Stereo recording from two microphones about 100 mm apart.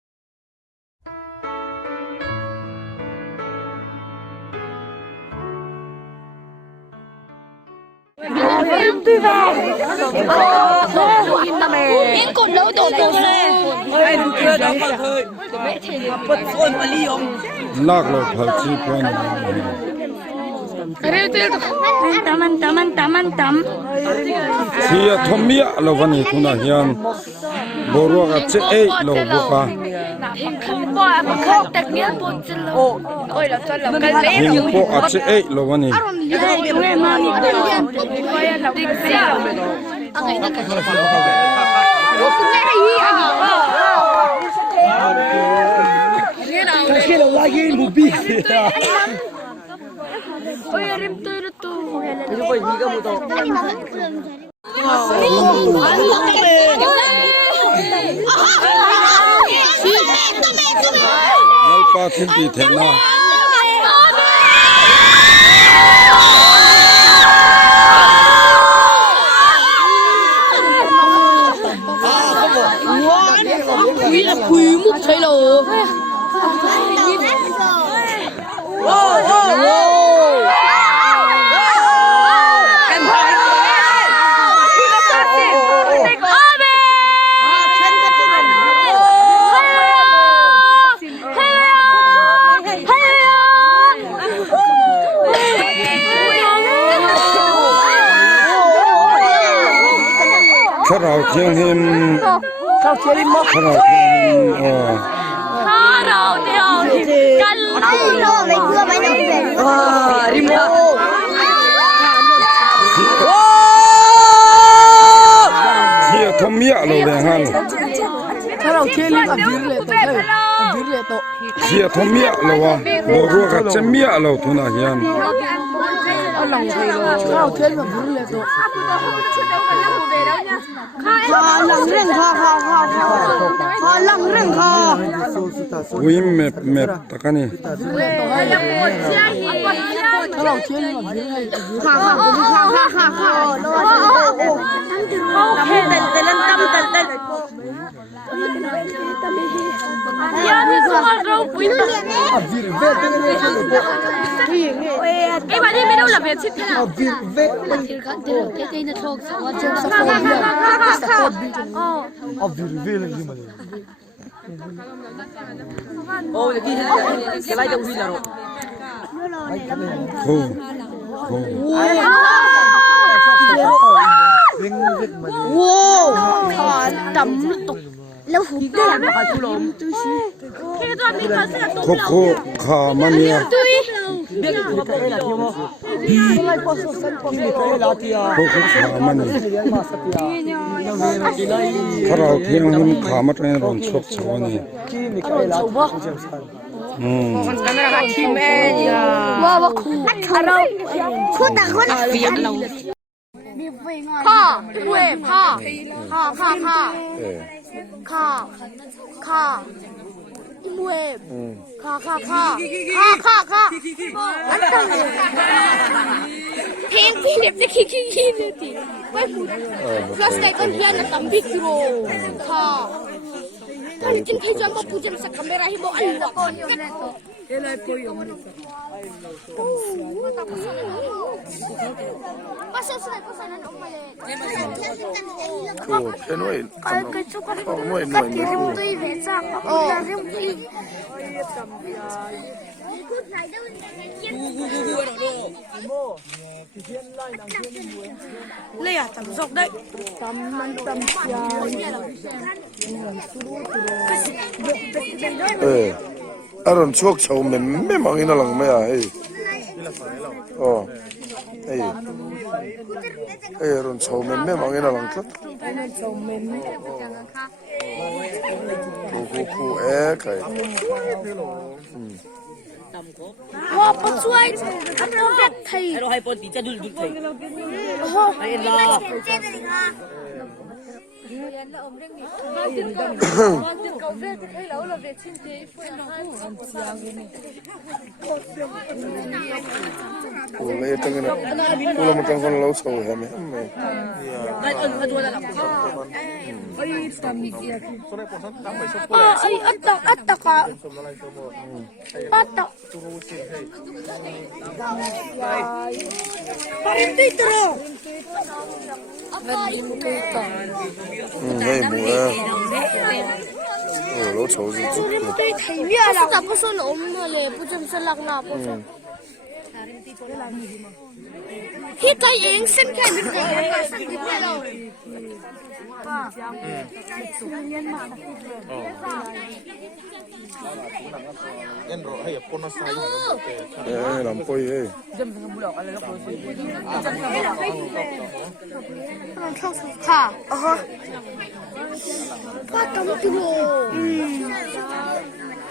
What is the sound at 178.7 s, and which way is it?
Speech, 20° left (ahead or behind).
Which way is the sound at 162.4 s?
15° left (ahead or behind).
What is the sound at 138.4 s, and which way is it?
Speech, 20° left (ahead or behind).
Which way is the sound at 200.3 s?
10° right (ahead or behind).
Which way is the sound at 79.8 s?
50° right (ahead or behind).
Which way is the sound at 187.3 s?
35° left (ahead or behind).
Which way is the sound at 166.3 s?
10° left (ahead or behind).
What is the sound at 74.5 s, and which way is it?
Speech, 50° left (ahead or behind).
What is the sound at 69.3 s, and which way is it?
Crowd, 70° right (ahead or behind).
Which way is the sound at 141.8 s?
20° right (ahead or behind).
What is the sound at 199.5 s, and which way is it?
Speech, 20° right (ahead or behind).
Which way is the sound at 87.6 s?
Centre (ahead or behind).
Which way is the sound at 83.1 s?
15° right (ahead or behind).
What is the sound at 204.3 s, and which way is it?
Speech, 50° right (ahead or behind).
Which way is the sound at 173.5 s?
10° left (ahead or behind).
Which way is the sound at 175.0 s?
20° left (ahead or behind).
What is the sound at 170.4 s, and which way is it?
A child's voice, centre (ahead or behind).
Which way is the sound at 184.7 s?
35° left (ahead or behind).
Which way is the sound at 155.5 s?
10° left (ahead or behind).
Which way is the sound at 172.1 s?
15° left (ahead or behind).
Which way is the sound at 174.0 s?
25° left (ahead or behind).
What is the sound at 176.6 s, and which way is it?
A child's voice, 10° left (ahead or behind).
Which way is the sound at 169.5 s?
20° left (ahead or behind).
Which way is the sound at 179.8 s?
5° left (ahead or behind).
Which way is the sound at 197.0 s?
10° left (ahead or behind).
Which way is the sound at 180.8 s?
20° left (ahead or behind).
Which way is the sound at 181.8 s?
35° left (ahead or behind).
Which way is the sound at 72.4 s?
35° right (ahead or behind).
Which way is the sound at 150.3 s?
10° left (ahead or behind).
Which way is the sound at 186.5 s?
15° left (ahead or behind).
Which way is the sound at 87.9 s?
5° left (ahead or behind).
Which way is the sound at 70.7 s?
20° right (ahead or behind).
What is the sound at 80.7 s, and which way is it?
Crowd, centre (ahead or behind).